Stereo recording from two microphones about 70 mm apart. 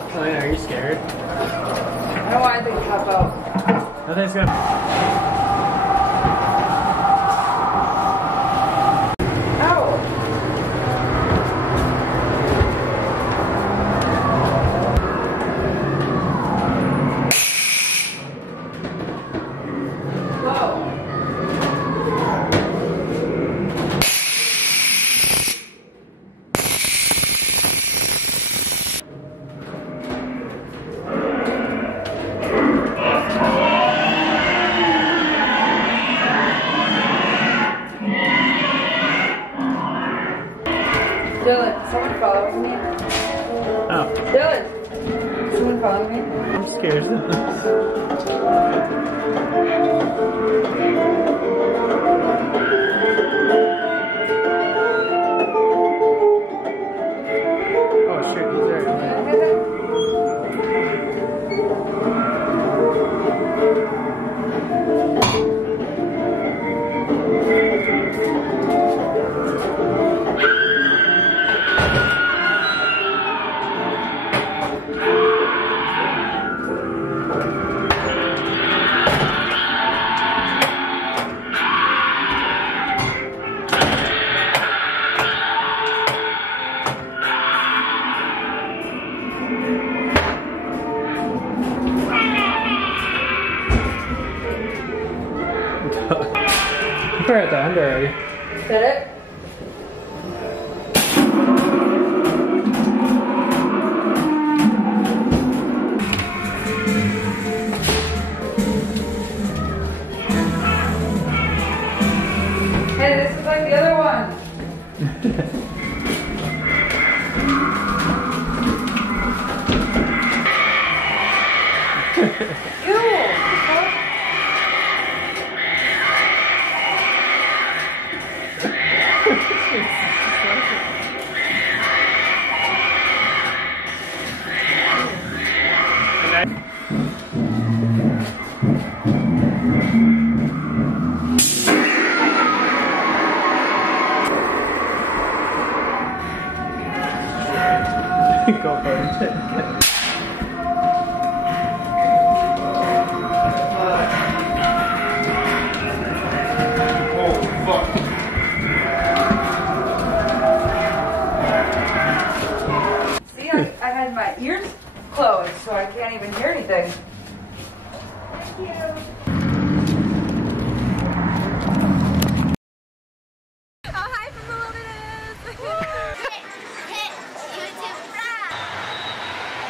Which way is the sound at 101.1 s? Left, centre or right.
Right.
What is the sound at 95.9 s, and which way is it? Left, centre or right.
Music, right.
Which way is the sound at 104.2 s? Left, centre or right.
Right.